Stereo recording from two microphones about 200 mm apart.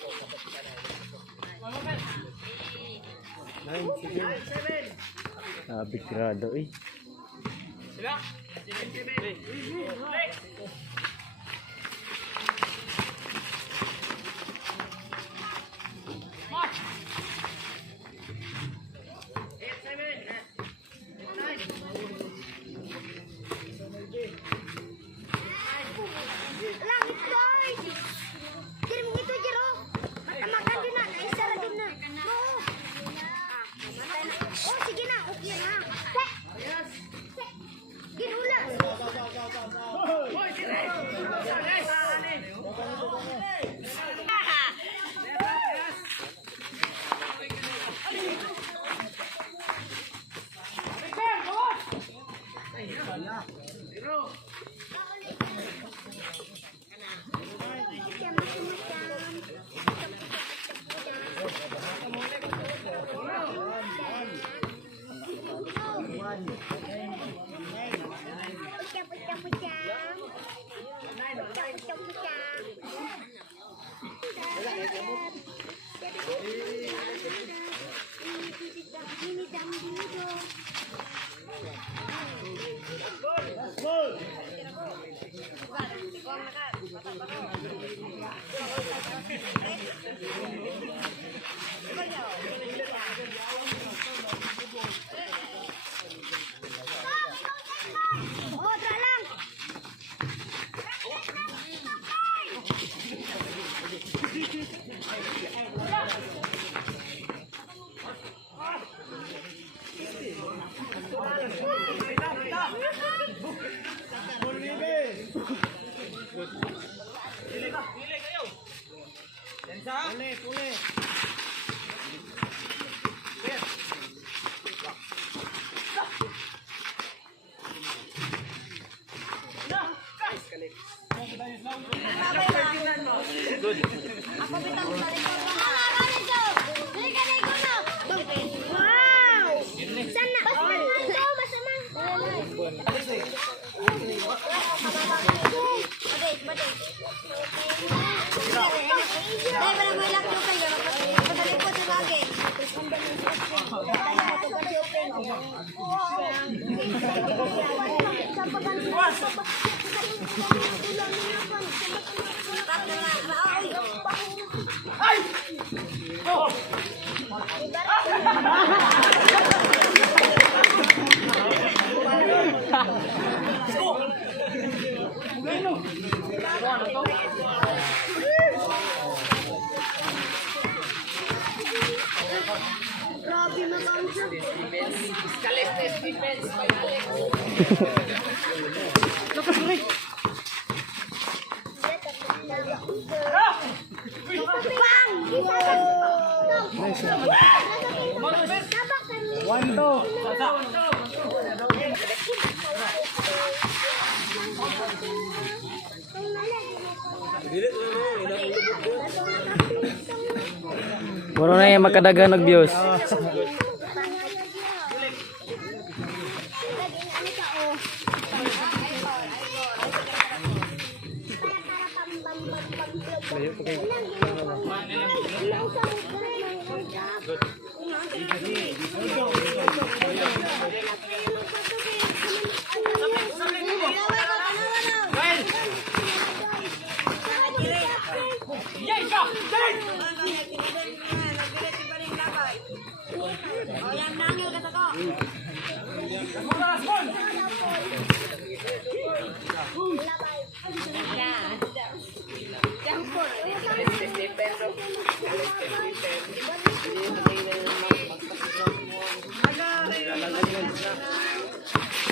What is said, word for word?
Sabi grado eh. Boleh, boleh. Good. Ako bitang balik ko. Wow! Sana. Ito, masama. Okay, balik. Dahil wala mo ilak yung kayo. Pagdalik po sa bagay. Ay! Oh! Grabe na kansa. Defense, defense, by Alex. Lakas mo rin. One, two. Puro na yung makadagan ng views.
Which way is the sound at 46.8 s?
Centre (ahead or behind).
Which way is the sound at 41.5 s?
45° right (ahead or behind).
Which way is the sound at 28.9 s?
40° right (ahead or behind).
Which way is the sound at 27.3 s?
45° right (ahead or behind).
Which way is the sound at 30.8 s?
40° right (ahead or behind).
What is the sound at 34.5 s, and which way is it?
Children playing, 45° right (ahead or behind).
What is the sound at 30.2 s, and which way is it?
Music, 45° right (ahead or behind).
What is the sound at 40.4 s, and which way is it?
Chatter, 45° right (ahead or behind).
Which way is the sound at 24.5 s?
5° left (ahead or behind).